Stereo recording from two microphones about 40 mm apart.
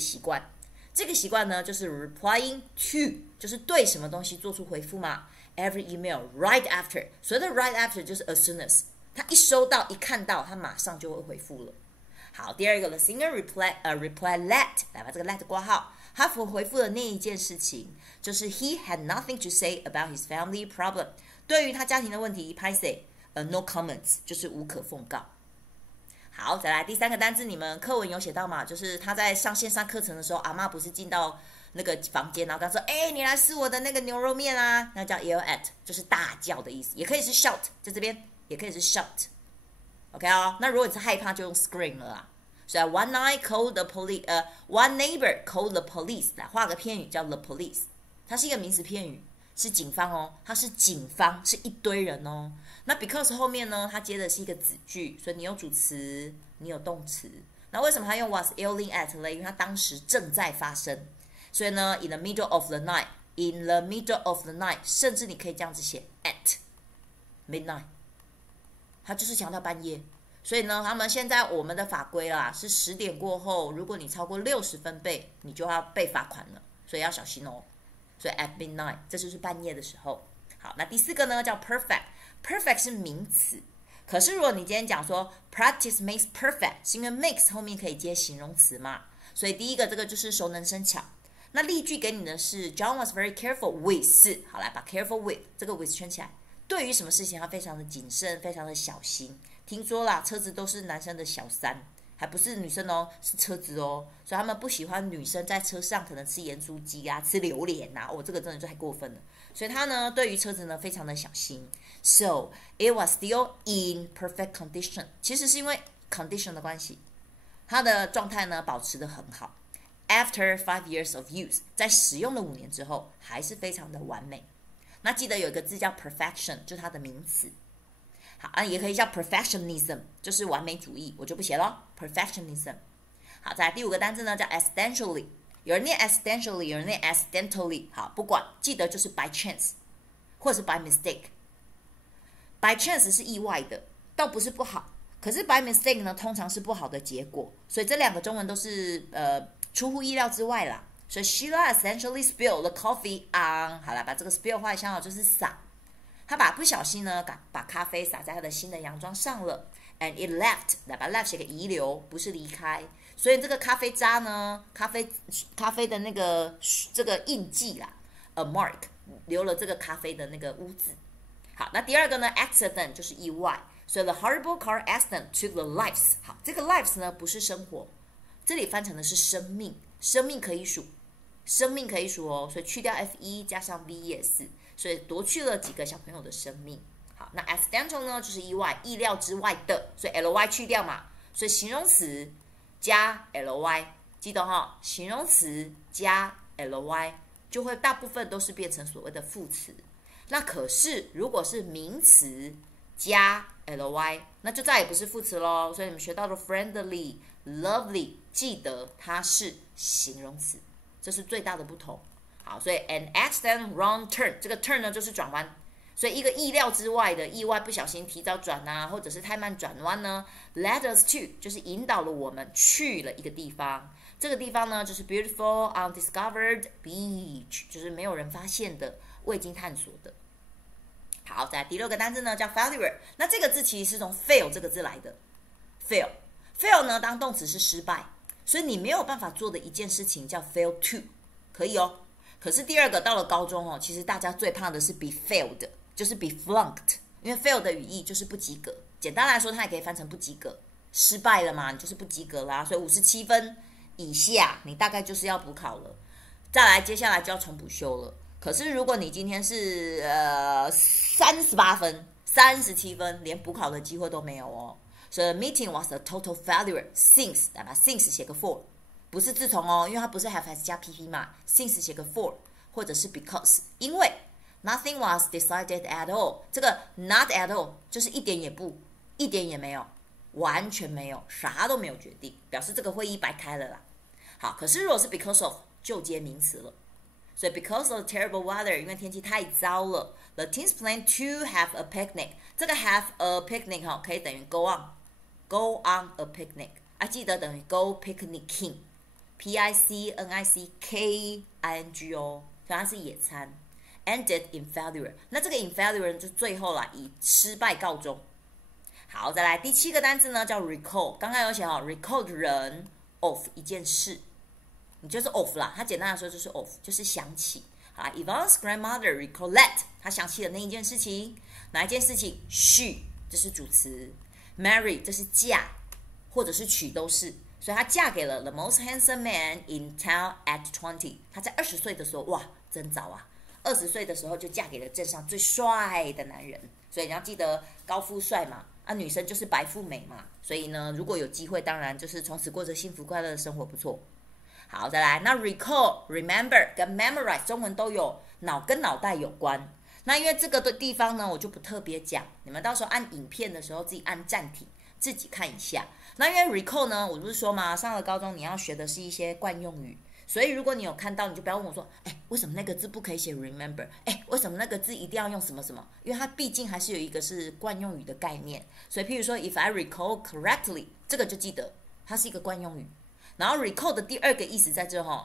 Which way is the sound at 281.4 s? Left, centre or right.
Centre.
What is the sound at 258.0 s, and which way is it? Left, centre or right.
A woman's voice, centre.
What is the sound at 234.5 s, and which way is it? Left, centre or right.
A woman's voice, centre.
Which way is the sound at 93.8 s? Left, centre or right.
Centre.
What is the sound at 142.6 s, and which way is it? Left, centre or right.
A woman's voice, centre.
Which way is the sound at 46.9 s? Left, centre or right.
Centre.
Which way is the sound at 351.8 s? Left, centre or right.
Centre.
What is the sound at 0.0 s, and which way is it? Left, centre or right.
A woman's voice, centre.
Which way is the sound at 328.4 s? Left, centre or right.
Centre.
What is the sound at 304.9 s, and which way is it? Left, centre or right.
Speech, centre.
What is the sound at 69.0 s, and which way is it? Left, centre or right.
A woman's voice, centre.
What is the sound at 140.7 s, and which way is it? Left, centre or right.
A woman's voice, centre.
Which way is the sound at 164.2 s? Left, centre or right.
Centre.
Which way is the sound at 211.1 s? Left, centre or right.
Centre.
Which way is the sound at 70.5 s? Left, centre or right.
Centre.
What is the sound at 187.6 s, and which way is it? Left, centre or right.
A woman's voice, centre.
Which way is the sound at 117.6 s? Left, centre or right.
Centre.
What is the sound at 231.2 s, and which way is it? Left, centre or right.
A woman's voice, centre.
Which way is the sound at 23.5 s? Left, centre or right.
Centre.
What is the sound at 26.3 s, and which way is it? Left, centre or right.
A woman's voice, centre.